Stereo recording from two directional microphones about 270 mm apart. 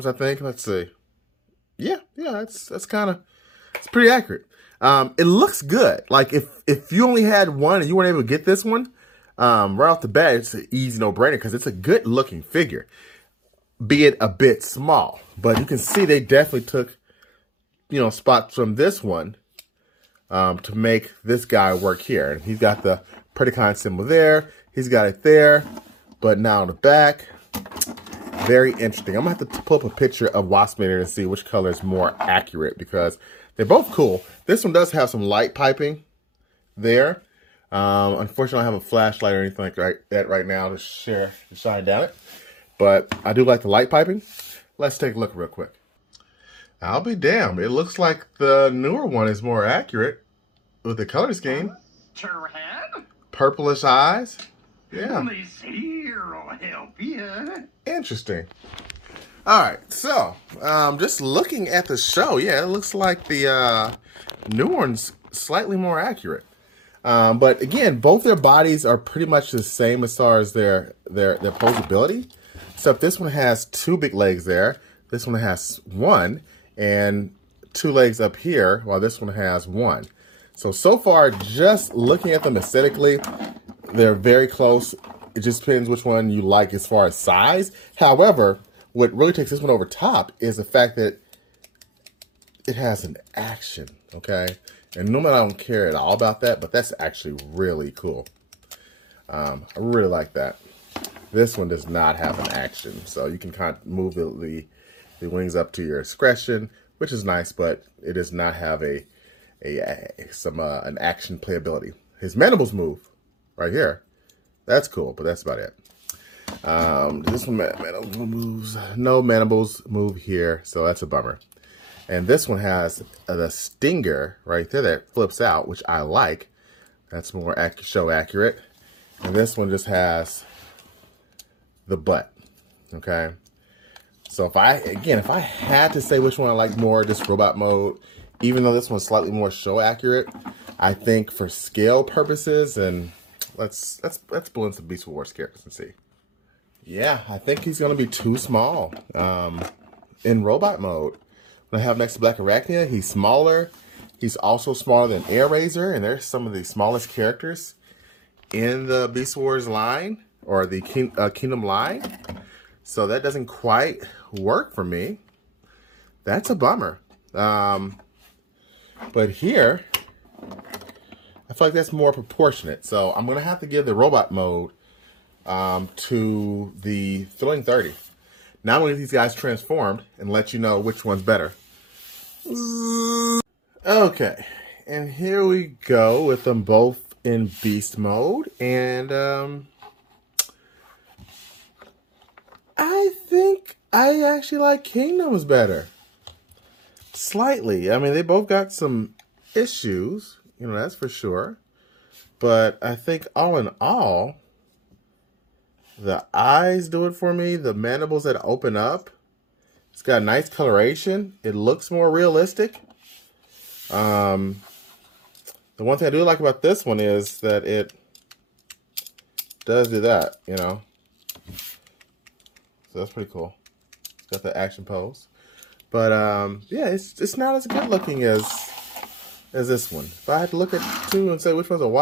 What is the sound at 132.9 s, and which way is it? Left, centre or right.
Speech, centre.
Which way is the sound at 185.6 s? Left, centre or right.
Centre.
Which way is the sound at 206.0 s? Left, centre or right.
Centre.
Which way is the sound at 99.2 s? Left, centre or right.
Right.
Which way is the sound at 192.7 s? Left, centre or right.
Centre.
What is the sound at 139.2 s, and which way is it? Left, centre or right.
Speech, centre.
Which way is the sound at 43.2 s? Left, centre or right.
Centre.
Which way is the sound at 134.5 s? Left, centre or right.
Centre.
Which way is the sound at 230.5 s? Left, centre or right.
Right.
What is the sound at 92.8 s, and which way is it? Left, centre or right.
Speech, centre.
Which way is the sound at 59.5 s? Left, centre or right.
Centre.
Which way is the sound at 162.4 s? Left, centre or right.
Centre.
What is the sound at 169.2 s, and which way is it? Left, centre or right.
Speech, right.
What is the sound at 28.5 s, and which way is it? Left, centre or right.
Speech, centre.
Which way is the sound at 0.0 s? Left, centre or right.
Centre.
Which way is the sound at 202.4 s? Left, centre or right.
Centre.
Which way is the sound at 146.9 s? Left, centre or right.
Centre.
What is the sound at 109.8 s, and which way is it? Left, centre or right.
Speech, centre.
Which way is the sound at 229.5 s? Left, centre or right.
Centre.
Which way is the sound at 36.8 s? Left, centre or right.
Centre.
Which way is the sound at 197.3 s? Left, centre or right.
Centre.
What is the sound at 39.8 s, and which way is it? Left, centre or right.
Speech, centre.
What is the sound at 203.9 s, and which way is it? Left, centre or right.
Speech, right.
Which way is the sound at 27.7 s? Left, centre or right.
Centre.